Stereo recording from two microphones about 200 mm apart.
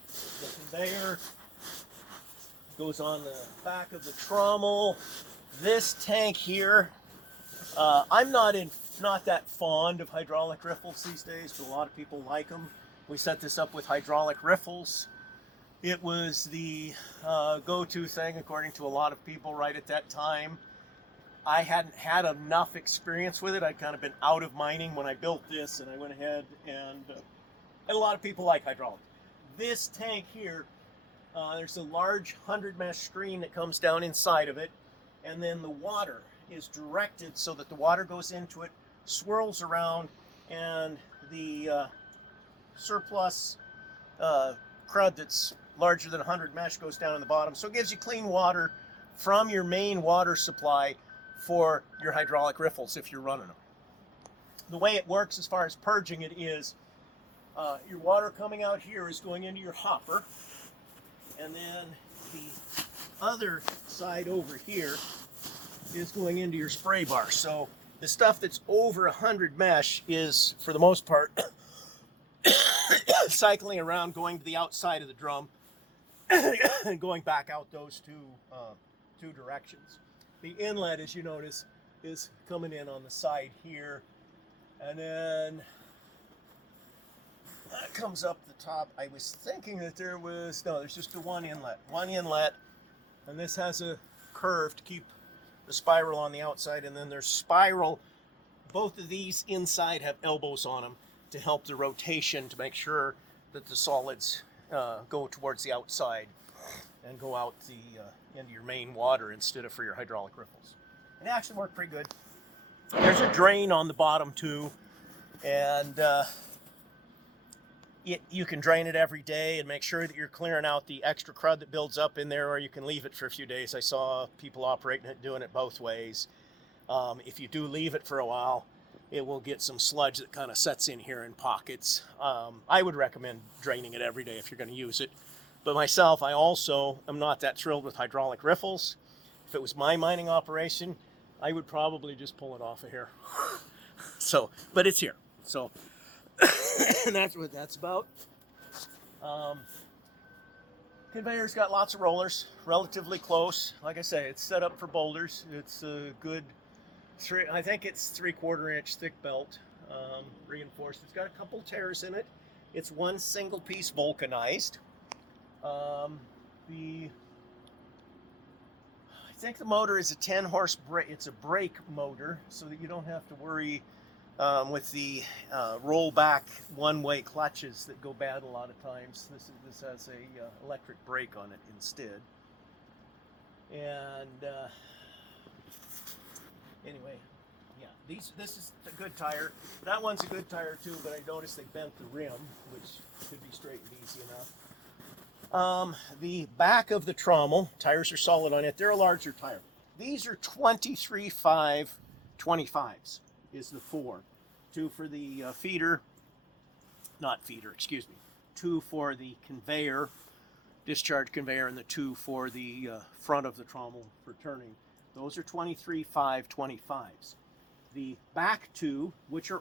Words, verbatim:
the conveyor goes on the back of the trommel. This tank here, uh, I'm not in not that fond of hydraulic riffles these days, but a lot of people like them. We set this up with hydraulic riffles. It was the uh, go-to thing according to a lot of people right at that time. I hadn't had enough experience with it. I'd kind of been out of mining when I built this, and I went ahead and, uh, and a lot of people like hydraulic. This tank here, uh, there's a large hundred mesh screen that comes down inside of it, and then the water is directed so that the water goes into it, swirls around, and the uh, surplus uh, crud that's larger than one hundred mesh goes down in the bottom. So it gives you clean water from your main water supply for your hydraulic riffles if you're running them. The way it works as far as purging it is uh, your water coming out here is going into your hopper, and then the other side over here is going into your spray bar. So the stuff that's over one hundred mesh is, for the most part, cycling around, going to the outside of the drum, and going back out those two, uh, two directions. The inlet, as you notice, is coming in on the side here, and then that comes up the top. I was thinking that there was, no, there's just the one inlet. One inlet, and this has a curve to keep the spiral on the outside, and then there's spiral. Both of these inside have elbows on them to help the rotation to make sure that the solids uh, go towards the outside and go out the uh, into your main water instead of for your hydraulic riffles. And it actually worked pretty good. There's a drain on the bottom too, and uh, it, you can drain it every day and make sure that you're clearing out the extra crud that builds up in there, or you can leave it for a few days. I saw people operating it, doing it both ways. Um, if you do leave it for a while, it will get some sludge that kind of sets in here in pockets. Um, I would recommend draining it every day if you're going to use it. But myself, I also am not that thrilled with hydraulic riffles. If it was my mining operation, I would probably just pull it off of here. So, but it's here. So that's what that's about. Um, conveyor's got lots of rollers, relatively close. Like I say, it's set up for boulders. It's a good three, I think it's three quarter inch thick belt, um, reinforced. It's got a couple tears in it. It's one single piece vulcanized. Um, the I think the motor is a ten horse brake. It's a brake motor, so that you don't have to worry um, with the uh, rollback one-way clutches that go bad a lot of times. This is, this has a uh, electric brake on it instead. And uh, anyway, yeah, these this is a good tire. That one's a good tire too, but I noticed they bent the rim, which could be straightened easy enough. Um, the back of the trommel, tires are solid on it. They're a larger tire. These are twenty-three five twenty-fives is the four. Two for the uh, feeder, not feeder, excuse me. Two for the conveyor, discharge conveyor, and the two for the uh, front of the trommel for turning. Those are twenty-three five twenty-fives. The back two, which are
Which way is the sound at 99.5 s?
35° left (ahead or behind).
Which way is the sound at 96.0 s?
15° right (ahead or behind).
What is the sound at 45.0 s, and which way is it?
Speech, centre (ahead or behind).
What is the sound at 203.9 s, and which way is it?
Speech, 5° left (ahead or behind).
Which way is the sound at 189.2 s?
10° right (ahead or behind).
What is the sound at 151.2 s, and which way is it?
Speech, 15° right (ahead or behind).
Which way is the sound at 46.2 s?
10° left (ahead or behind).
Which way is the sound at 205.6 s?
15° left (ahead or behind).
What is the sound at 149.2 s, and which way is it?
Speech, 10° right (ahead or behind).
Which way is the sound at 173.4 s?
15° right (ahead or behind).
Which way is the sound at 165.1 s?
30° right (ahead or behind).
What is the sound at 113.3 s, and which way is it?
Speech, 5° right (ahead or behind).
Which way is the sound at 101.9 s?
5° left (ahead or behind).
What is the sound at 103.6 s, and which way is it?
Speech, 10° right (ahead or behind).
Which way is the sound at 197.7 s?
40° left (ahead or behind).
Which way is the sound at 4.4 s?
10° left (ahead or behind).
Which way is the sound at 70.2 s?
15° left (ahead or behind).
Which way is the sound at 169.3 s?
15° right (ahead or behind).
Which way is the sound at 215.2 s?
15° left (ahead or behind).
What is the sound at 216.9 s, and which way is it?
Speech, 5° left (ahead or behind).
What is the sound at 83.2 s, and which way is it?
Speech, 10° right (ahead or behind).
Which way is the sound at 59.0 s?
60° left (ahead or behind).